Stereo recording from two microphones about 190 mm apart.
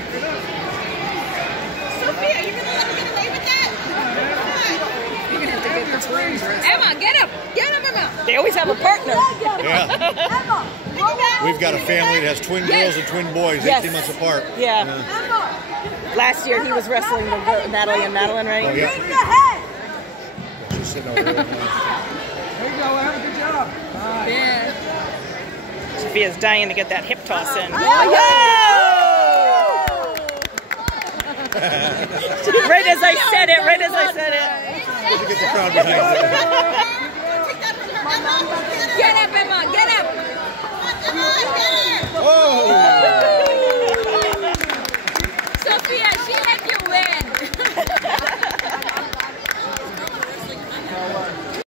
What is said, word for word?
Sophia, you really let me get away with that? You're gonna have to get the twins. Emma, get him! Get him, Emma! They always have a partner. Yeah. Emma! We've got a family that has twin girls yes. and twin boys, yes. eighteen months apart. Yeah. yeah. Last year he was wrestling the girl, Natalie and Madeline, right? Oh, yeah. Bring the head! She's sitting over there. There you go, have a good job. Right. Yeah. Sophia's dying to get that hip toss in. Oh, yeah! Right as I said it, right as I said it. Get the crowd behind you. Get up, Emma, get up! Oh! Sophia, she let you win.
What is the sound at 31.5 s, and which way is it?
Speech, 55° right (ahead or behind).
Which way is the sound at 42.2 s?
55° right (ahead or behind).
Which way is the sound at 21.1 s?
70° left (ahead or behind).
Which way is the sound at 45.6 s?
60° left (ahead or behind).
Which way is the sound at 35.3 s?
60° right (ahead or behind).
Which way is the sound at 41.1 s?
65° left (ahead or behind).